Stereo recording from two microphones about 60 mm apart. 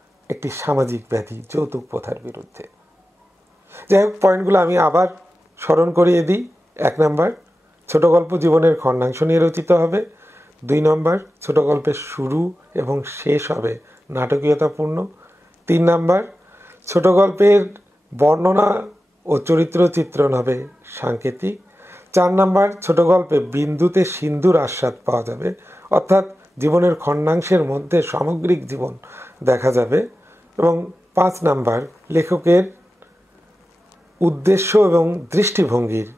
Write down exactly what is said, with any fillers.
একটি সামাজিক ব্যাধি যৌতুক প্রথার বিরুদ্ধে। যাই হোক, পয়েন্টগুলো আমি আবার স্মরণ করিয়ে দিই। এক নম্বর, ছোট গল্প জীবনের খণ্ডাংশ নিয়ে রচিত হবে। দুই নম্বর, ছোট গল্পের শুরু এবং শেষ হবে নাটকীয়তাপূর্ণ। তিন নম্বর, ছোট গল্পের বর্ণনা ও চরিত্র চিত্রণ হবে সাংকেতিক। চার নম্বর, ছোট গল্পে বিন্দুতে সিন্ধুর আস্বাদ পাওয়া যাবে, অর্থাৎ জীবনের খণ্ডাংশের মধ্যে সামগ্রিক জীবন দেখা যাবে। এবং পাঁচ নাম্বার, লেখকের উদ্দেশ্য এবং দৃষ্টিভঙ্গির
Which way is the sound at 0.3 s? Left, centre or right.
Right.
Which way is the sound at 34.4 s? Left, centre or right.
Right.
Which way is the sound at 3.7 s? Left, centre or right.
Right.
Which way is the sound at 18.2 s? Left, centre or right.
Right.